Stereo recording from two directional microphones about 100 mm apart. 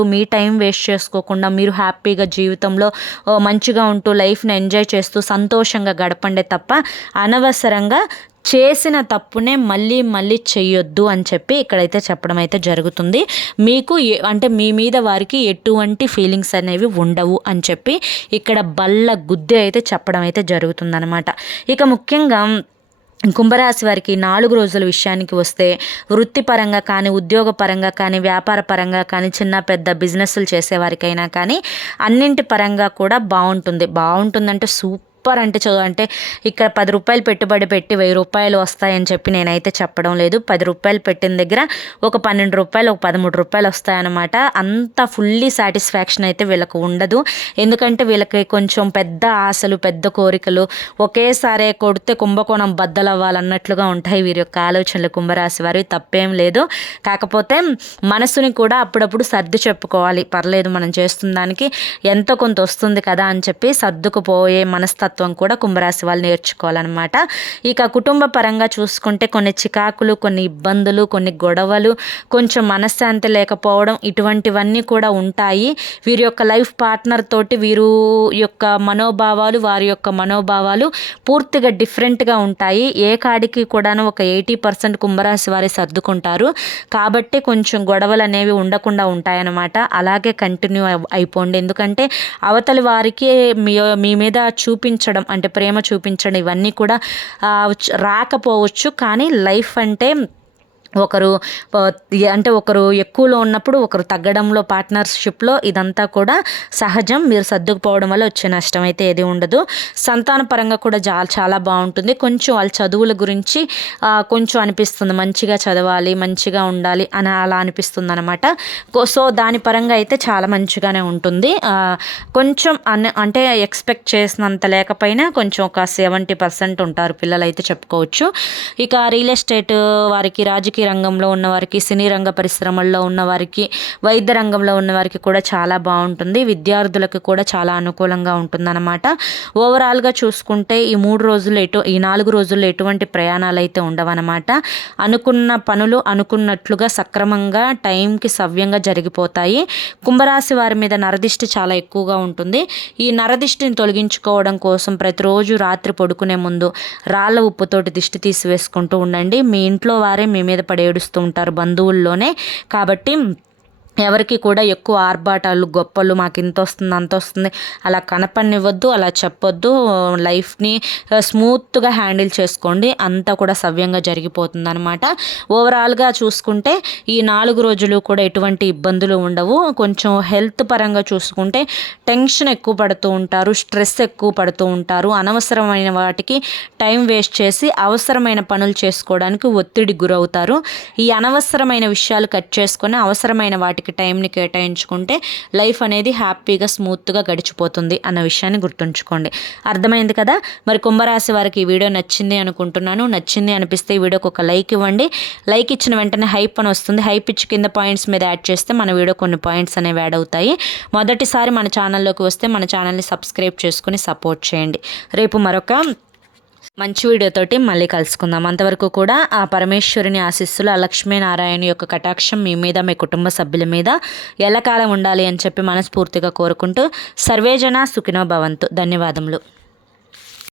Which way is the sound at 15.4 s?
65° right (ahead or behind).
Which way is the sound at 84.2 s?
20° right (ahead or behind).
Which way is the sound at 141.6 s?
55° right (ahead or behind).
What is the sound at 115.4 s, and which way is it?
Speech, 20° right (ahead or behind).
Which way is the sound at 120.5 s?
30° right (ahead or behind).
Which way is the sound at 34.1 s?
40° right (ahead or behind).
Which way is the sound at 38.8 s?
30° right (ahead or behind).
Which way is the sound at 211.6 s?
45° right (ahead or behind).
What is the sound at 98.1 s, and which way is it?
Speech, 25° right (ahead or behind).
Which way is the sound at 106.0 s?
40° right (ahead or behind).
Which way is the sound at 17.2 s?
90° right.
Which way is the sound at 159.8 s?
60° right (ahead or behind).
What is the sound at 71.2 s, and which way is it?
Speech, 30° right (ahead or behind).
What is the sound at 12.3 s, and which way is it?
Speech, 55° right (ahead or behind).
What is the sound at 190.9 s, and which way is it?
A woman's voice, 35° right (ahead or behind).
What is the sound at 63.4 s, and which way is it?
A woman's voice, 40° right (ahead or behind).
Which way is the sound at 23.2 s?
35° right (ahead or behind).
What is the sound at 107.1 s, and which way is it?
Speech, 40° right (ahead or behind).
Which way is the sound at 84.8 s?
35° right (ahead or behind).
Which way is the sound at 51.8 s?
55° right (ahead or behind).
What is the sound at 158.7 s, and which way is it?
A woman's voice, 40° right (ahead or behind).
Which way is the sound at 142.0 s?
35° right (ahead or behind).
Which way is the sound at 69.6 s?
25° right (ahead or behind).